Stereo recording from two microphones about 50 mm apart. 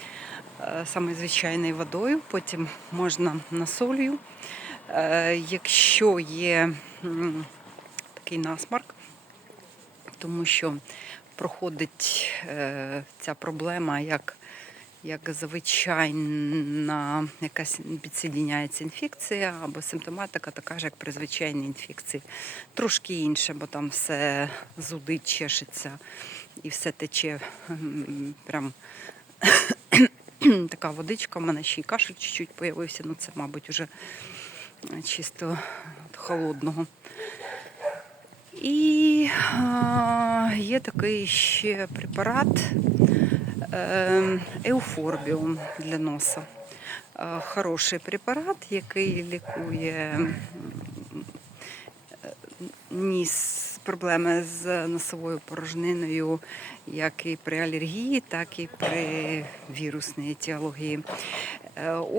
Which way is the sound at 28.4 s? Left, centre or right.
Left.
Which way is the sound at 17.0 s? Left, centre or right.
Left.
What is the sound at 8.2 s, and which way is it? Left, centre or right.
Speech, left.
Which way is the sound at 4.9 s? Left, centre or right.
Left.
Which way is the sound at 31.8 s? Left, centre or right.
Left.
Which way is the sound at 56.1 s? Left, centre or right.
Left.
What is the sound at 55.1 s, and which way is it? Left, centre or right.
Speech, left.